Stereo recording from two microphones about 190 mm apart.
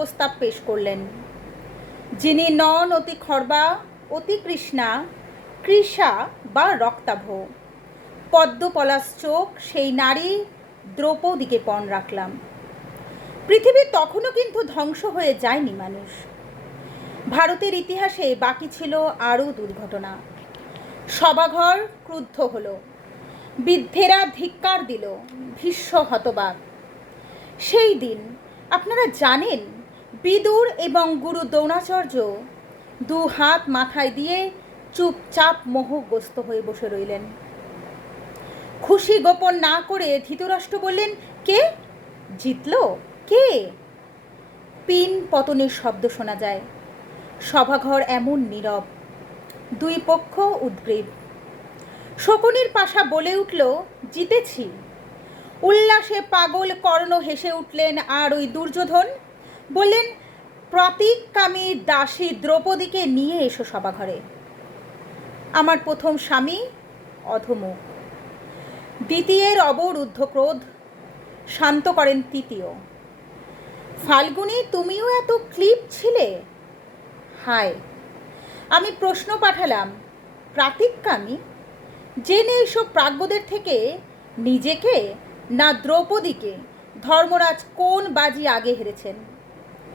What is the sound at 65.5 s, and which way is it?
A woman's voice, 10° right (ahead or behind).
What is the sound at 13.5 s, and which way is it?
A woman's voice, 10° right (ahead or behind).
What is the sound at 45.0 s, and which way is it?
A woman's voice, 10° right (ahead or behind).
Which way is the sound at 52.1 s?
10° right (ahead or behind).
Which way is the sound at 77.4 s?
10° right (ahead or behind).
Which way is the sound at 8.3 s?
10° right (ahead or behind).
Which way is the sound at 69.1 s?
10° right (ahead or behind).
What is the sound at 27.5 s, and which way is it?
A woman's voice, 10° right (ahead or behind).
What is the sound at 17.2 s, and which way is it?
A woman's voice, 10° right (ahead or behind).